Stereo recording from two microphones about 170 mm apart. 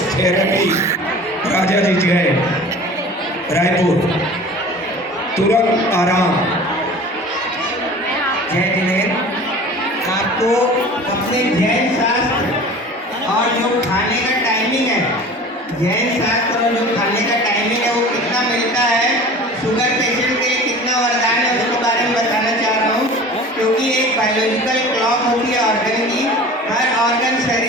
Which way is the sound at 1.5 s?
15° left (ahead or behind).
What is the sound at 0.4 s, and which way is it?
Speech, 15° right (ahead or behind).